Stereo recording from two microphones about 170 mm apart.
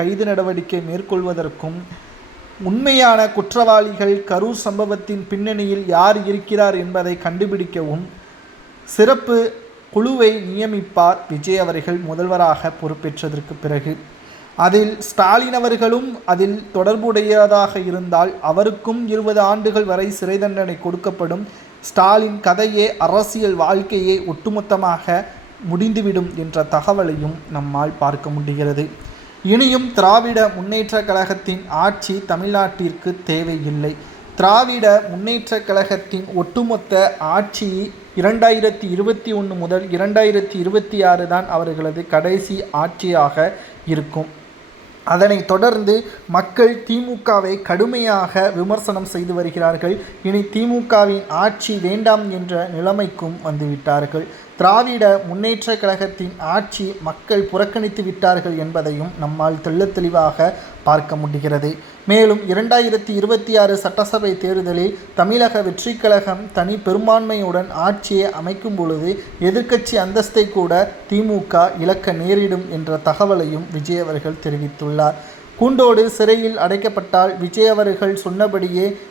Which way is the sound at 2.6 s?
20° right (ahead or behind).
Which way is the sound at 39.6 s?
10° right (ahead or behind).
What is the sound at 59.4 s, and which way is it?
Speech, 15° right (ahead or behind).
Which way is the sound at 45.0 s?
20° right (ahead or behind).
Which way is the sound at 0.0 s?
20° right (ahead or behind).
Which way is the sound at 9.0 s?
15° right (ahead or behind).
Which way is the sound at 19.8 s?
15° right (ahead or behind).